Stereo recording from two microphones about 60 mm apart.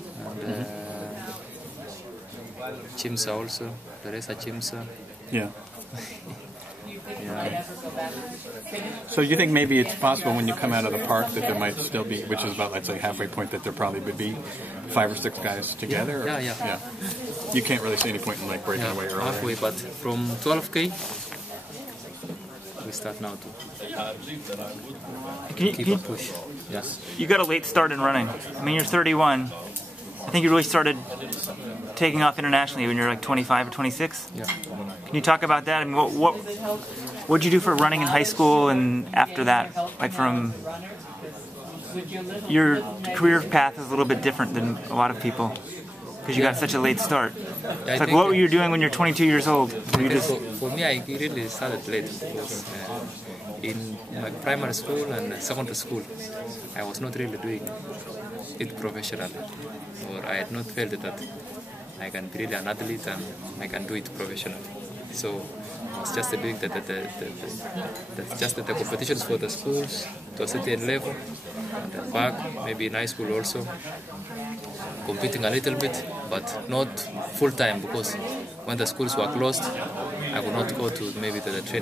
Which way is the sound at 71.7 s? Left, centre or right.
Centre.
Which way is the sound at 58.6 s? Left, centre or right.
Centre.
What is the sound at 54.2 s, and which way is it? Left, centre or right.
Speech, centre.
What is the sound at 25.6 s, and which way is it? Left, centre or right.
Speech, centre.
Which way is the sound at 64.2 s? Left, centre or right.
Centre.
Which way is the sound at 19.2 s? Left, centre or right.
Centre.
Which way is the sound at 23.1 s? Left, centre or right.
Centre.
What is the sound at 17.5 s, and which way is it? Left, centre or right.
A man's voice, right.